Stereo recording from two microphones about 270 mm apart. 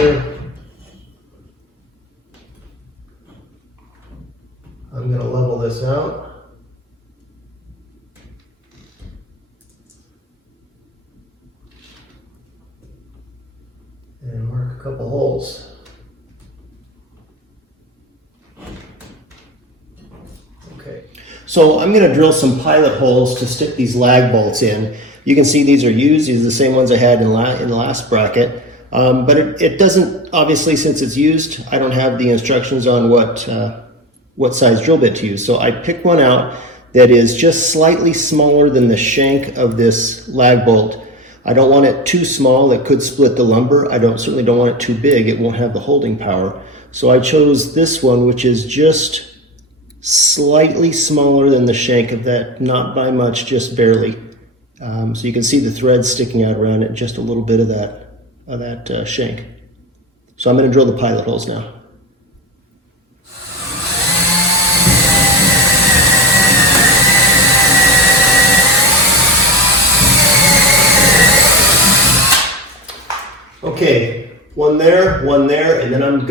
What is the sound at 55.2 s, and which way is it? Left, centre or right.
A man's voice, right.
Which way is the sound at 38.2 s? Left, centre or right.
Right.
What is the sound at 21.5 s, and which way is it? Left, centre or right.
A man's voice, right.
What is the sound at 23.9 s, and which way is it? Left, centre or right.
A man's voice, right.